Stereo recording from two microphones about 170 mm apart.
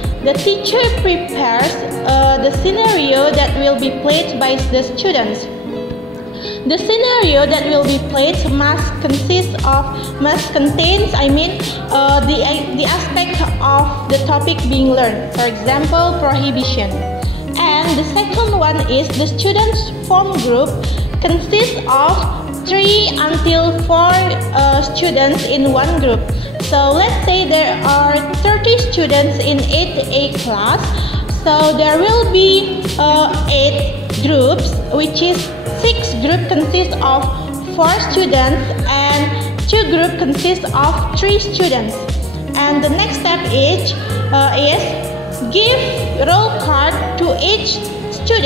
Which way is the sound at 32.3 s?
35° left (ahead or behind).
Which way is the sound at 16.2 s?
30° left (ahead or behind).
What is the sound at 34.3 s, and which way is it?
A woman's voice, 35° left (ahead or behind).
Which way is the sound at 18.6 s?
35° left (ahead or behind).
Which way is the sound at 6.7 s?
30° left (ahead or behind).